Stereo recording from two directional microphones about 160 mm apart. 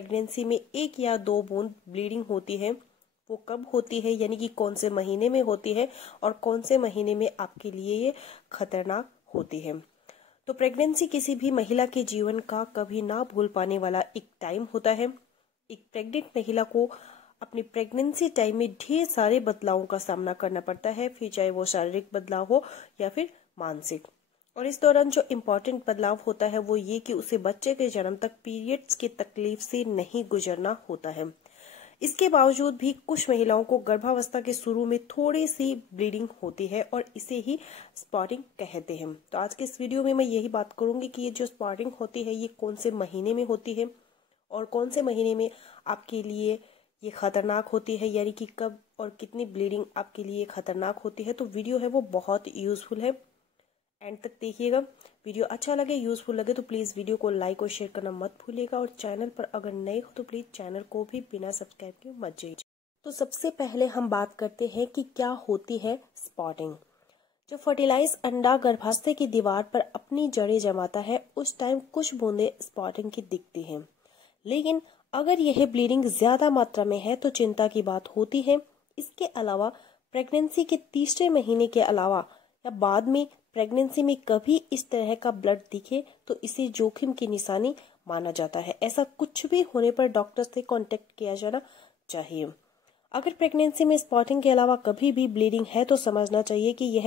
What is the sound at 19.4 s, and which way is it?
Speech, 40° left (ahead or behind).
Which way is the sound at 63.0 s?
20° left (ahead or behind).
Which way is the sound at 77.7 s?
30° left (ahead or behind).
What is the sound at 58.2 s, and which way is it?
Speech, 40° left (ahead or behind).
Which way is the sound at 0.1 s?
40° left (ahead or behind).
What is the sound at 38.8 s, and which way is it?
Speech, 40° left (ahead or behind).